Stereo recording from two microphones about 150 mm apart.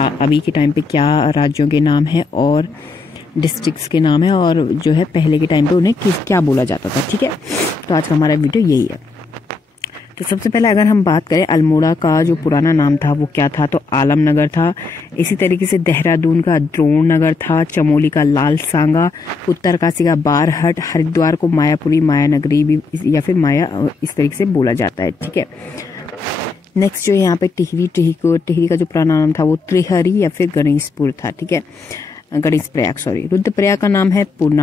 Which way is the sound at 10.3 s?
20° left (ahead or behind).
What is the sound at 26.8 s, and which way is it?
Speech, 20° left (ahead or behind).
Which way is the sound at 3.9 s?
30° left (ahead or behind).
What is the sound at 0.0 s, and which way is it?
Speech, 35° left (ahead or behind).